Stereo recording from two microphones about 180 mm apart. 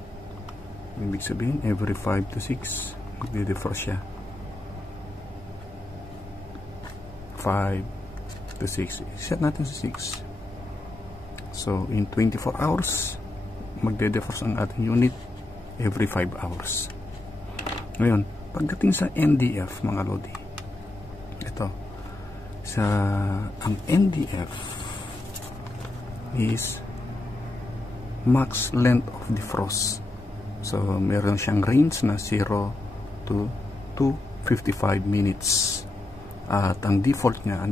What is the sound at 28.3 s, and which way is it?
Speech, 15° left (ahead or behind).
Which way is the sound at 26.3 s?
15° left (ahead or behind).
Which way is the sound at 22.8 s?
15° left (ahead or behind).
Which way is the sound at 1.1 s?
15° left (ahead or behind).